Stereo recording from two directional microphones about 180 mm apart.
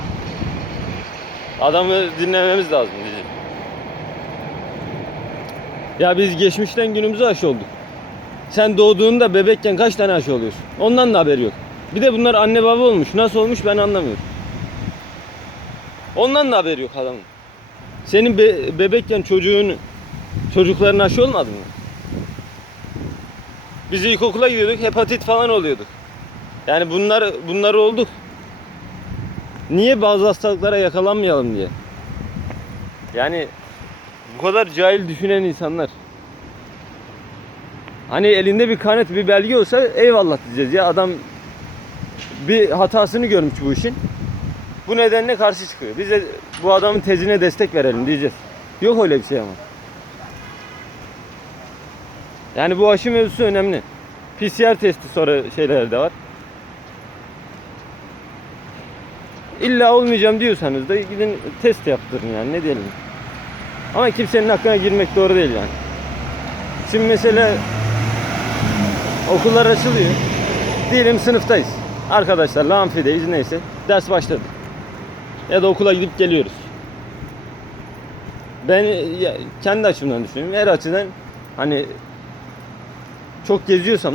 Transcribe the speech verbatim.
Adamı dinlememiz lazım diyeceğim. Ya biz geçmişten günümüze aşı olduk. Sen doğduğunda bebekken kaç tane aşı oluyorsun? Ondan da haberi yok. Bir de bunlar anne baba olmuş. Nasıl olmuş ben anlamıyorum. Ondan da haberi yok adamın. Senin be bebekken çocuğun çocukların aşı olmadı mı? Biz ilkokula gidiyorduk, hepatit falan oluyorduk. Yani bunlar bunları olduk. Niye bazı hastalıklara yakalanmayalım diye. Yani bu kadar cahil düşünen insanlar. Hani elinde bir kanet, bir belge olsa eyvallah diyeceğiz ya, adam bir hatasını görmüş bu işin. Bu nedenle karşı çıkıyor. Biz de bu adamın tezine destek verelim diyeceğiz. Yok öyle bir şey ama. Yani bu aşı mevzusu önemli. P C R testi sonra şeyler de var. İlla olmayacağım diyorsanız da gidin test yaptırın yani, ne diyelim. Ama kimsenin hakkına girmek doğru değil yani. Şimdi mesela okullar açılıyor. Diyelim sınıftayız. Arkadaşlarla amfideyiz, neyse. Ders başladı. Ya da okula gidip geliyoruz. Ben ya, kendi açımdan düşünüyorum. Her açıdan hani çok geziyorsam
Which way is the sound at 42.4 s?
15° left (ahead or behind).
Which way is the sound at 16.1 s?
30° left (ahead or behind).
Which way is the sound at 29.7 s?
25° left (ahead or behind).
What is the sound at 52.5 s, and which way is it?
Speech, 5° left (ahead or behind).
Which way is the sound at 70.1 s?
45° right (ahead or behind).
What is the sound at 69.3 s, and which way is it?
Speech, 15° left (ahead or behind).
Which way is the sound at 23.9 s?
30° left (ahead or behind).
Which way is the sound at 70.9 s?
15° left (ahead or behind).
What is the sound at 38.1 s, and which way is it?
Speech, 5° left (ahead or behind).